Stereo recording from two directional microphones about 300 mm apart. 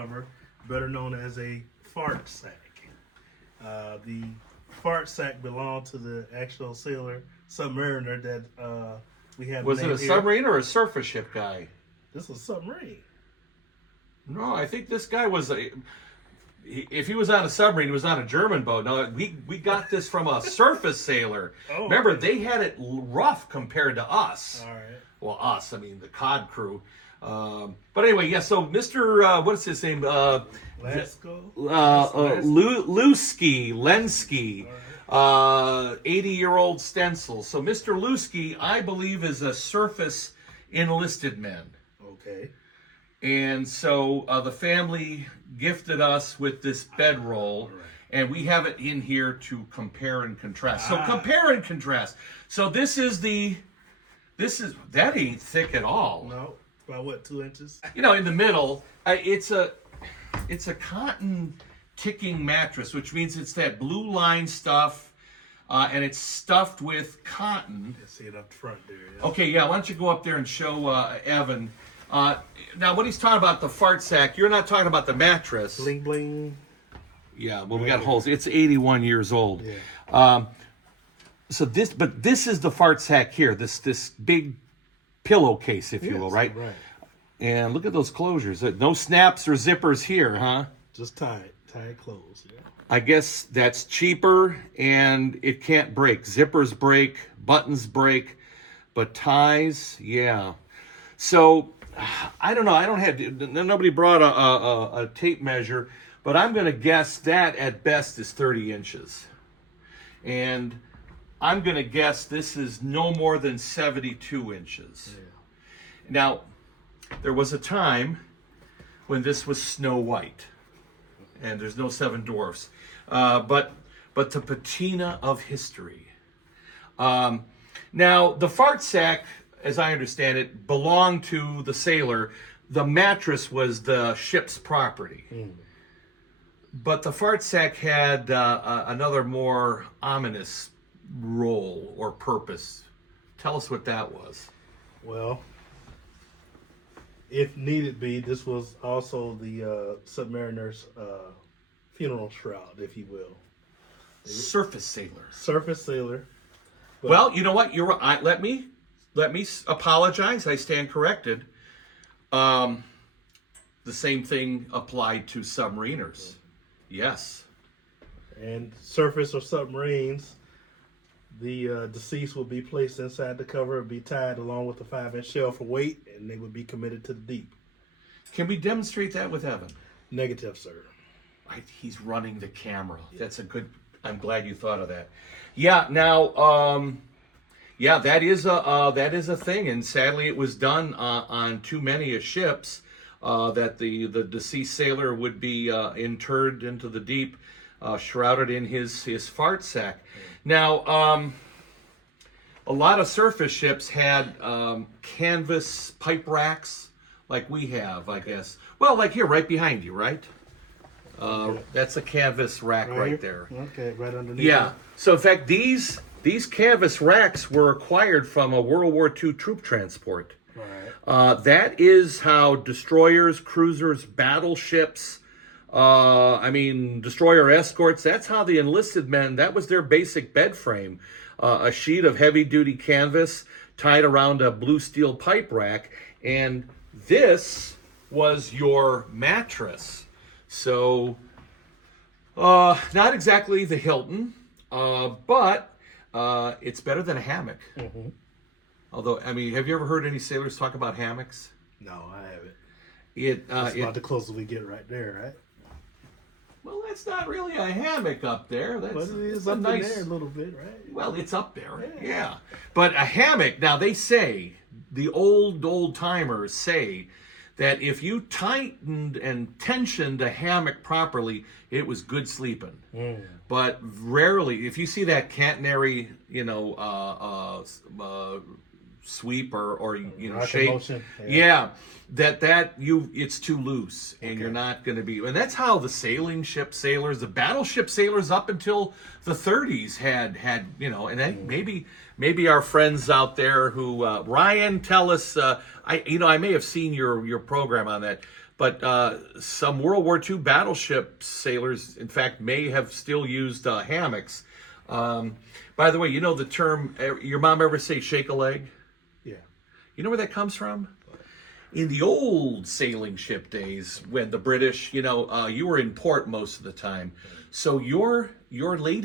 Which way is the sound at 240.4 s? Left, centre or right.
Centre.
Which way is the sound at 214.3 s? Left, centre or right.
Right.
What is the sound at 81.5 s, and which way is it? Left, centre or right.
Speech, centre.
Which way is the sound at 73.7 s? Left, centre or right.
Right.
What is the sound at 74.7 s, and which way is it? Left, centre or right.
Speech, right.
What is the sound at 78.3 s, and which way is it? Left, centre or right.
Speech, right.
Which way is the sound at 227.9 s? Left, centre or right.
Right.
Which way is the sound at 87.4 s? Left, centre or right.
Centre.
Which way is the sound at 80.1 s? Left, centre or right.
Centre.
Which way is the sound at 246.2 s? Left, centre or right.
Centre.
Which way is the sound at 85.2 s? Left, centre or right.
Centre.